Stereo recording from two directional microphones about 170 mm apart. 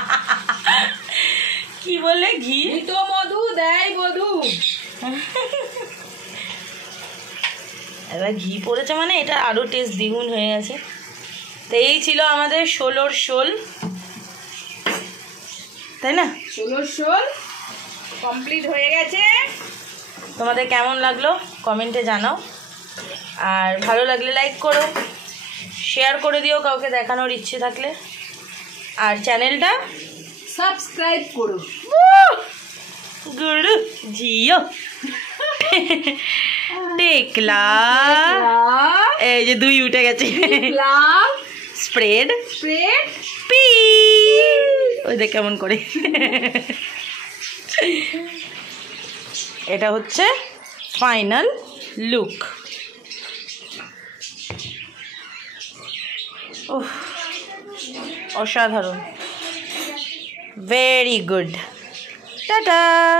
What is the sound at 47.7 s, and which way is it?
Speech, centre (ahead or behind).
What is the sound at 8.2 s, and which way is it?
A woman's voice, 10° right (ahead or behind).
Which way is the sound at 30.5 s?
35° left (ahead or behind).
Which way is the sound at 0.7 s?
10° right (ahead or behind).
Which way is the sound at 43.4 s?
Centre (ahead or behind).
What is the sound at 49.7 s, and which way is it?
Speech, centre (ahead or behind).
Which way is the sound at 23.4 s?
5° right (ahead or behind).